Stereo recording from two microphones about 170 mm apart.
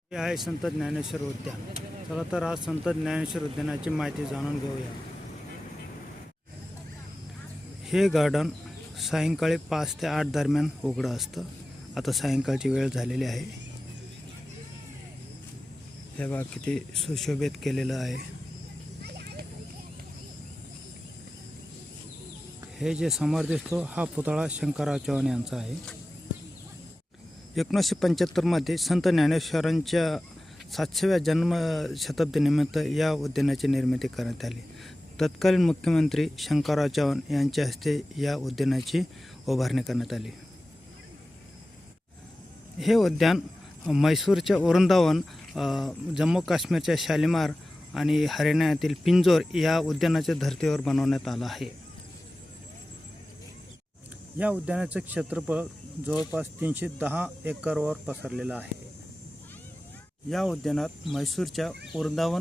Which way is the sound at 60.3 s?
Centre (ahead or behind).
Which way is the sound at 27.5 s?
Centre (ahead or behind).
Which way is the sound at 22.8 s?
Centre (ahead or behind).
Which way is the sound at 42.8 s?
Centre (ahead or behind).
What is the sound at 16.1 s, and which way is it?
Speech, 10° left (ahead or behind).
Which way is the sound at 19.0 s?
75° right (ahead or behind).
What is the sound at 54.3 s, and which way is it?
Speech, 10° right (ahead or behind).